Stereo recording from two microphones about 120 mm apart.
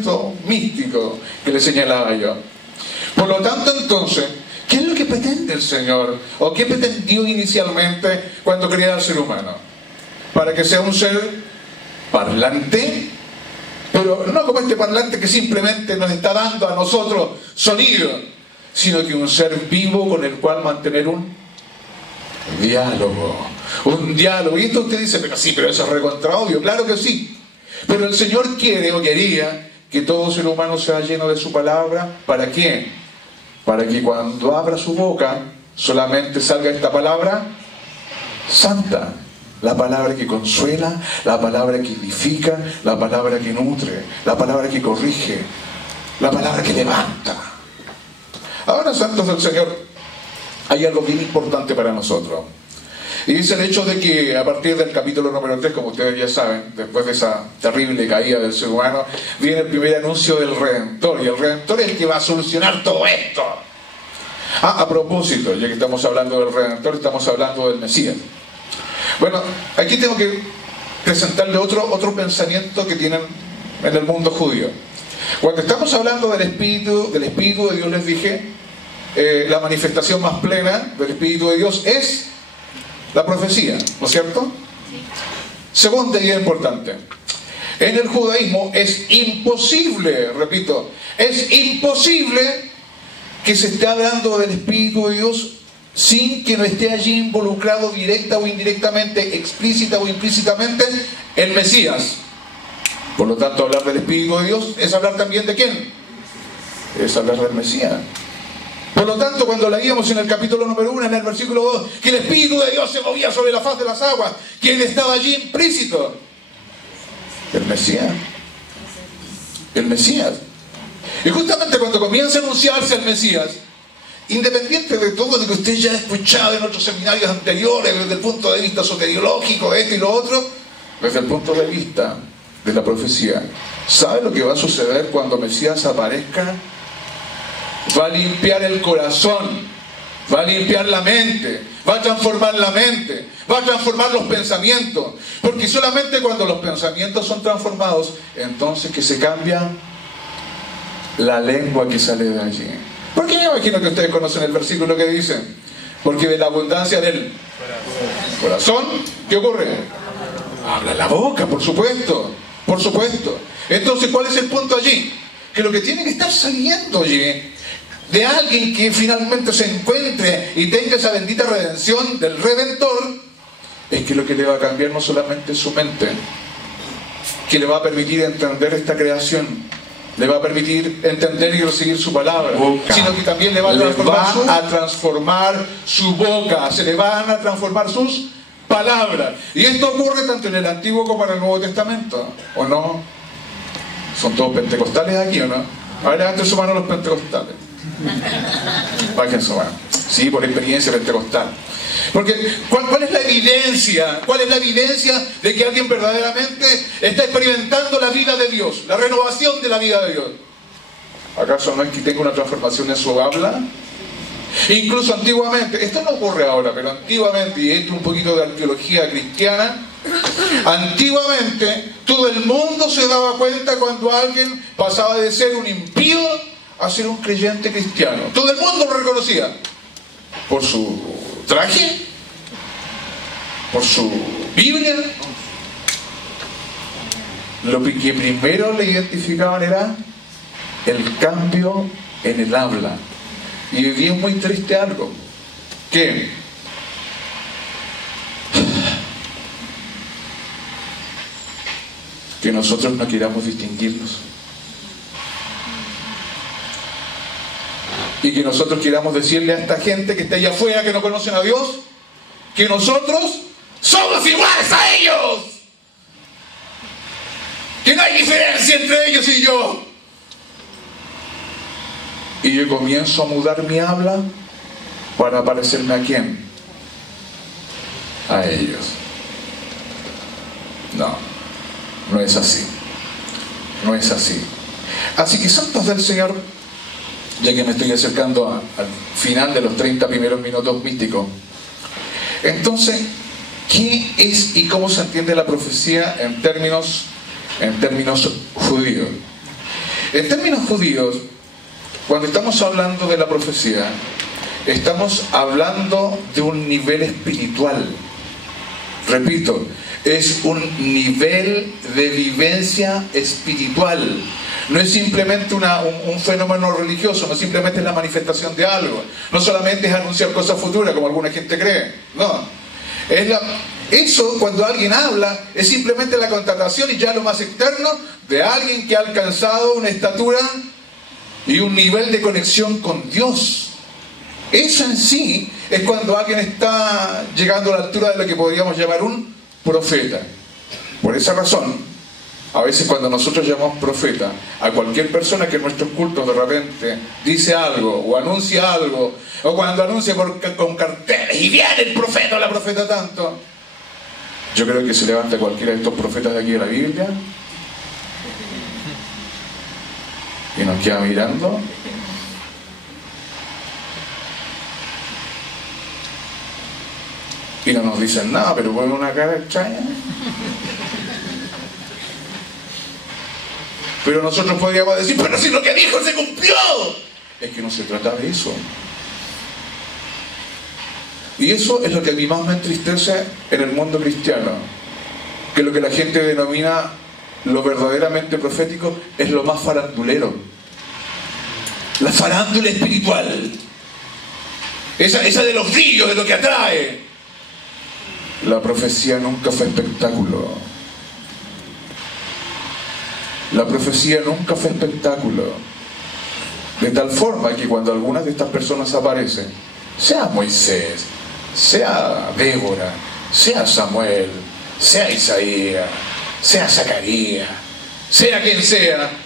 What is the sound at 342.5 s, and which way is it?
A man's voice, 20° right (ahead or behind).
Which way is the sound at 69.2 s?
30° right (ahead or behind).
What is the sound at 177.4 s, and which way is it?
A man's voice, 20° right (ahead or behind).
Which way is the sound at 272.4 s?
20° right (ahead or behind).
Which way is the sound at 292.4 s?
20° right (ahead or behind).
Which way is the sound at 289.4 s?
20° right (ahead or behind).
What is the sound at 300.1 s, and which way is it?
Speech, 20° right (ahead or behind).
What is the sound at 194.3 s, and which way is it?
A man's voice, 20° right (ahead or behind).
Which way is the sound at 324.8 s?
20° right (ahead or behind).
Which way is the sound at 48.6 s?
25° right (ahead or behind).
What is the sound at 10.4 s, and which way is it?
A man's voice, 20° right (ahead or behind).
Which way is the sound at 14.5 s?
20° right (ahead or behind).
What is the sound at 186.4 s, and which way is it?
A man's voice, 25° right (ahead or behind).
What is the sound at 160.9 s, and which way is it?
A man's voice, 25° right (ahead or behind).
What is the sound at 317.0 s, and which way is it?
A man's voice, 20° right (ahead or behind).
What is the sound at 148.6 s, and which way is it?
A man's voice, 20° right (ahead or behind).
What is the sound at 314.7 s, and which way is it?
A man's voice, 20° right (ahead or behind).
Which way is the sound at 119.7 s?
20° right (ahead or behind).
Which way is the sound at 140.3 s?
20° right (ahead or behind).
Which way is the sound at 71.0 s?
20° right (ahead or behind).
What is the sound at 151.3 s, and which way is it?
A man's voice, 15° right (ahead or behind).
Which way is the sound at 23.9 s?
20° right (ahead or behind).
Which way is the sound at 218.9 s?
20° right (ahead or behind).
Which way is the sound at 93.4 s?
20° right (ahead or behind).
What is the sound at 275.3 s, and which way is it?
A man's voice, 20° right (ahead or behind).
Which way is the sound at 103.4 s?
20° right (ahead or behind).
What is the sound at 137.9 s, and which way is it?
A man's voice, 20° right (ahead or behind).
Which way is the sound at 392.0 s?
25° right (ahead or behind).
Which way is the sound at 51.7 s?
20° right (ahead or behind).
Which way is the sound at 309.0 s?
20° right (ahead or behind).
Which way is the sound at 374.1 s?
20° right (ahead or behind).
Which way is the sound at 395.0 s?
20° right (ahead or behind).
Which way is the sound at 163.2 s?
20° right (ahead or behind).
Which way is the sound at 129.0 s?
25° right (ahead or behind).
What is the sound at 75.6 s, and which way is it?
A man's voice, 20° right (ahead or behind).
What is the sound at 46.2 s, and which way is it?
A man's voice, 15° right (ahead or behind).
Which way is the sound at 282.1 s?
20° right (ahead or behind).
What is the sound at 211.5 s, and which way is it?
A man's voice, 20° right (ahead or behind).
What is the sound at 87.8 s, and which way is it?
A man's voice, 20° right (ahead or behind).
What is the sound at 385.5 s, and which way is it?
A man's voice, 20° right (ahead or behind).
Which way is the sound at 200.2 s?
20° right (ahead or behind).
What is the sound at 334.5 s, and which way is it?
A man's voice, 20° right (ahead or behind).